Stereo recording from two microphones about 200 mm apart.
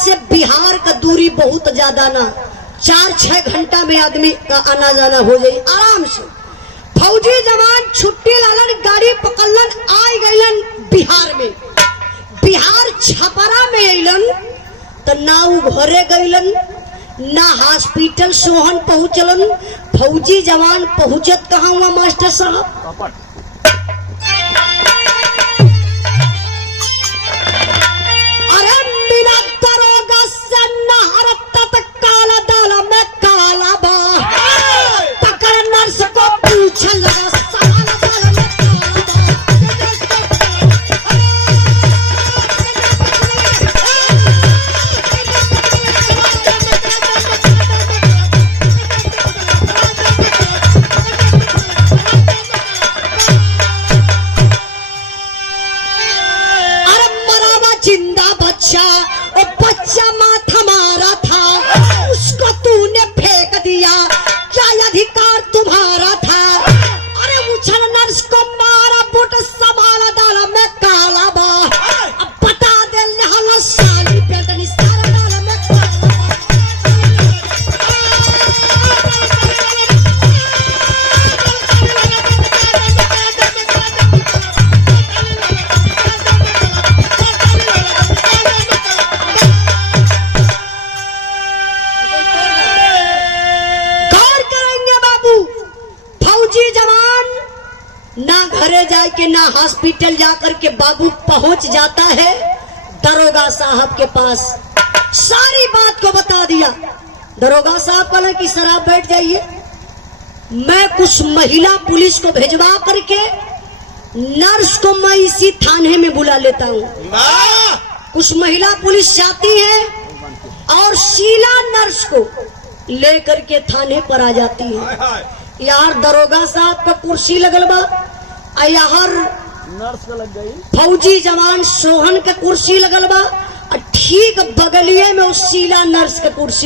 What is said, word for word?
से बिहार का दूरी बहुत ज्यादा ना, चार छह घंटा में आदमी का आना जाना हो जाए आराम से। फौजी जवान छुट्टी लालन, गाड़ी पकड़लन, आई गईलन बिहार में। बिहार छपरा में अलन तो ना वो घरे गईलन ना हॉस्पिटल सोहन पहुंचलन। फौजी जवान पहुंचत कहाँ हुआ मास्टर साहब? अरे बिना दरोगा से नहरत तक काला दाला में काला बा, पकड़ नर्स को पूछने लगा साला दाला में बच्चा माथा मारा था, उसको तूने फेंक दिया, क्या अधिकार तुम्हारा था? अरे उछल नर्स को मारा, बुट संभाला डाला में काला बा, अब बता दे लहला साली पेटनी सारा डाला में काला बा। ना घरे जाए के ना हॉस्पिटल जाकर के बाबू पहुंच जाता है दरोगा साहब के पास, सारी बात को बता दिया। दरोगा साहब बोले कि सर आप बैठ जाइए, मैं कुछ महिला पुलिस को भेजवा करके नर्स को मैं इसी थाने में बुला लेता हूँ। कुछ महिला पुलिस जाती है और शीला नर्स को लेकर के थाने पर आ जाती है। यार दरोगा साहब का कुर्सी लगल बा, यार नर्स का लग गई, फौजी जवान सोहन का कुर्सी लगल बा, ठीक बगलिए में उस शीला नर्स का कुर्सी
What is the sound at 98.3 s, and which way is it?
A man's voice, 35° right (ahead or behind).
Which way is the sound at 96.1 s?
35° right (ahead or behind).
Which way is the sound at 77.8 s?
35° right (ahead or behind).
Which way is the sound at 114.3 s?
35° right (ahead or behind).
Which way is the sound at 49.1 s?
35° right (ahead or behind).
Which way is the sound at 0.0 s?
35° right (ahead or behind).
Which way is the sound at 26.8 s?
35° right (ahead or behind).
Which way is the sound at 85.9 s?
35° right (ahead or behind).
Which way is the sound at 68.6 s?
35° right (ahead or behind).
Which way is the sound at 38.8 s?
35° right (ahead or behind).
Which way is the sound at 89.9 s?
10° left (ahead or behind).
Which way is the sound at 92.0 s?
35° right (ahead or behind).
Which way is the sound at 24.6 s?
35° right (ahead or behind).